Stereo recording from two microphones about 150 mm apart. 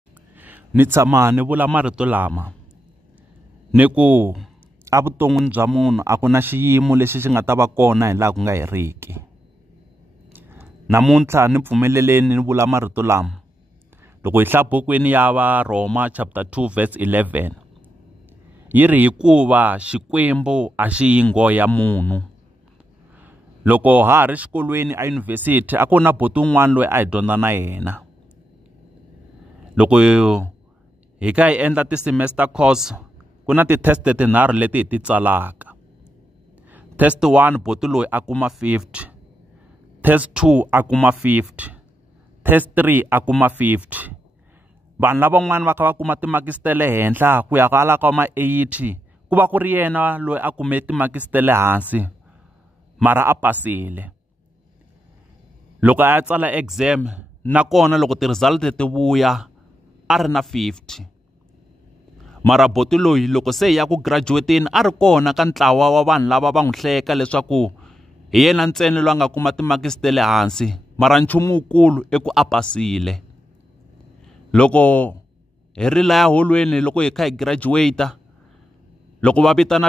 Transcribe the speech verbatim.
Ni tshama ni vula marito lama ni ku a vuton'wini bya munhu a ku na xiyimo lexi xi nga ta va kona hi laha ku nga heriki. Namuntlha ni pfumeleleni ni vula marito lama loko hi hlaya bukwini ya Varhoma chapter two verse eleven yi ri hikuva Xikwembu a xi yi nghohe ya munhu. Loko ha ha ri xikolweni a yunivhesiti a ku na buti un'wana loyi a hi dyondza na yena. Loko hi ka hi endla ti-semester course ku na ti-test tinharhu leti hi ti tsalaka. Test one buti loyi a kuma fifty, test two a kuma fifty, test three a kuma fifty. Vanhu lavan'wana va kha va kuma timakisi ta le henhla ku ya hala ka ma eighty ku va ku ri yena loyi a kume timakisi ta le hansi mara a pasile. Loko a ya tsala exam nakona loko ti-result ti vuya a ri na fifty. Mara buti loyi loko se ya ku graduate a ri kona ka ntlawa wa vanhu lava va n'wi hleka leswaku hi yena ntsena loyi a nga kuma timakisi ta le hansi mara nchumu wukulu i ku a pasile. Loko hi ri laya holweni loko hi kha hi graduate loko va vitana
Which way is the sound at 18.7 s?
10° right (ahead or behind).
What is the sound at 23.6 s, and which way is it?
Speech, 10° right (ahead or behind).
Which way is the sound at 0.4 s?
10° right (ahead or behind).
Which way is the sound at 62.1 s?
Centre (ahead or behind).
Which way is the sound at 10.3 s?
15° right (ahead or behind).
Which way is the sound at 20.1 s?
10° right (ahead or behind).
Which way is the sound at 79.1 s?
10° left (ahead or behind).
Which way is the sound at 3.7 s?
10° right (ahead or behind).